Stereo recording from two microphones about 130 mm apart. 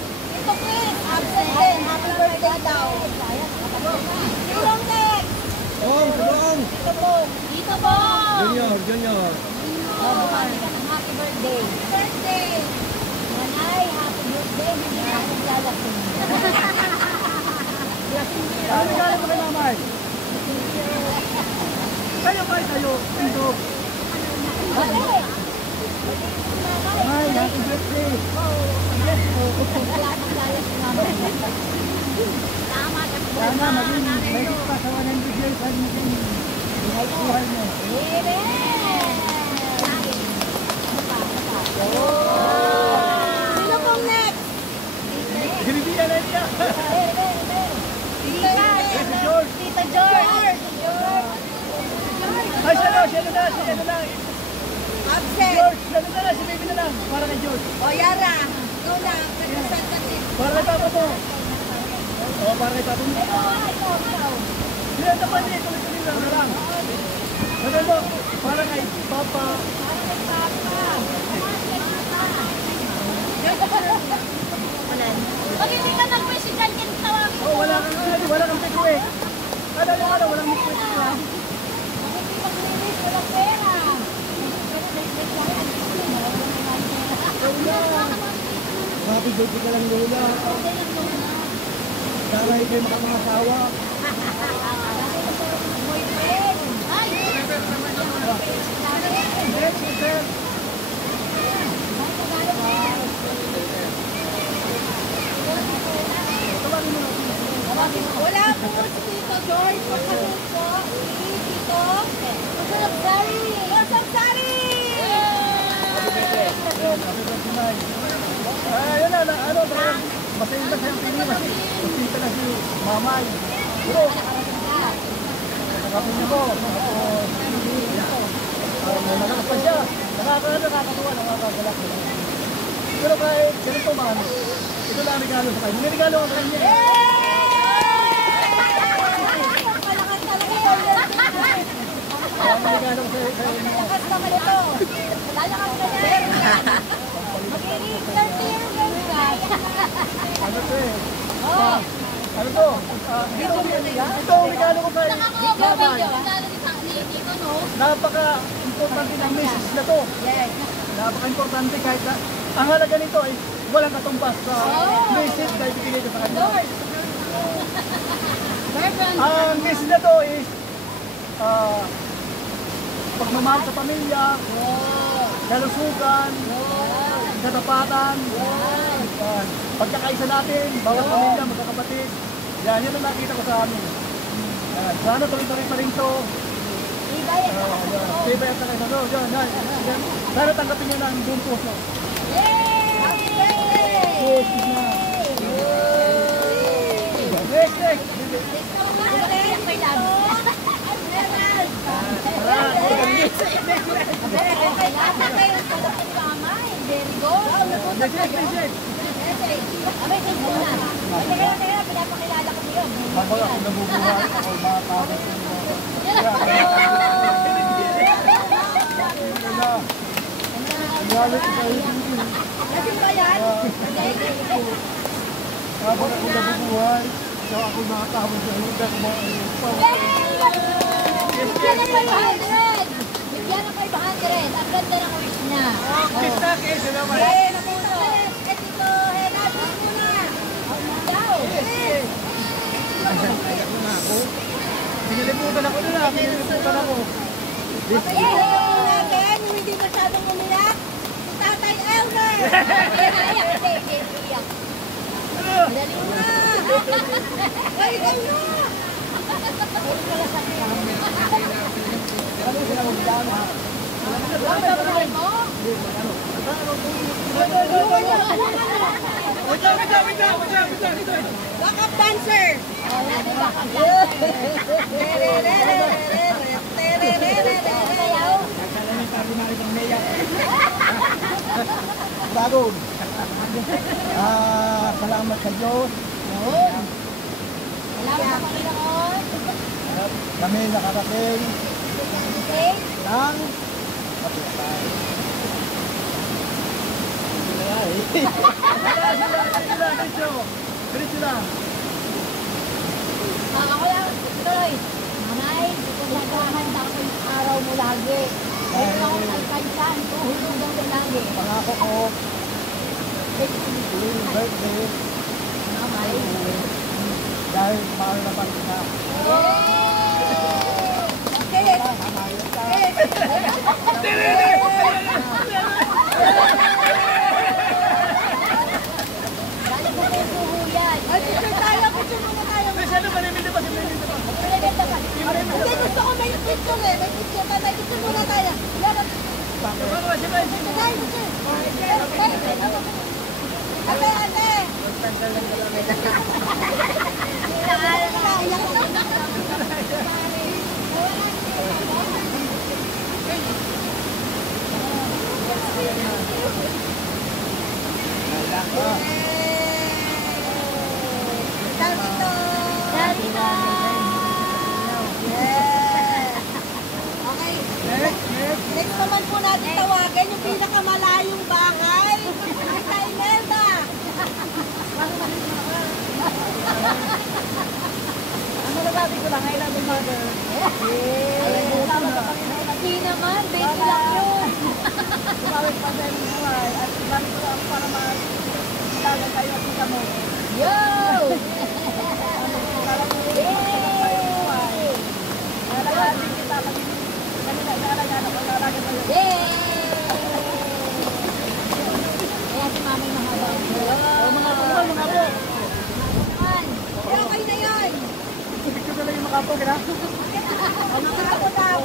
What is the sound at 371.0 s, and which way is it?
Speech, 55° left (ahead or behind).